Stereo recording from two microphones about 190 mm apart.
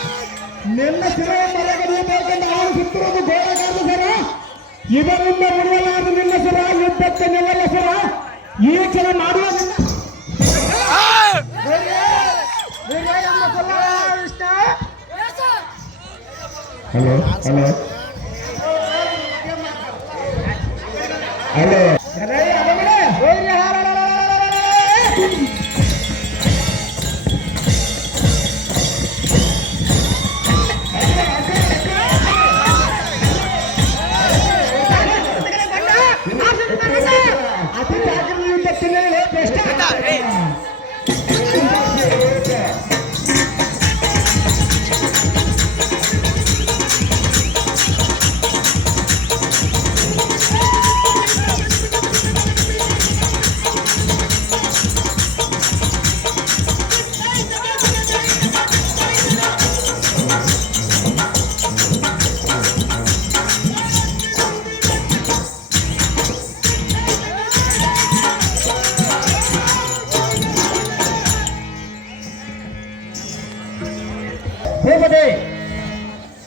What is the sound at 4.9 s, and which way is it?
A man's voice, 40° left (ahead or behind).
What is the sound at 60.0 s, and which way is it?
Music, 25° right (ahead or behind).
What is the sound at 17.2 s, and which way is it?
Speech, 45° left (ahead or behind).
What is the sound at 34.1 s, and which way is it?
Music, 40° left (ahead or behind).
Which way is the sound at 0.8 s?
65° left (ahead or behind).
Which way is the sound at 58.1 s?
25° right (ahead or behind).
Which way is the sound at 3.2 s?
55° left (ahead or behind).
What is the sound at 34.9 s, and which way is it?
Chatter, 65° left (ahead or behind).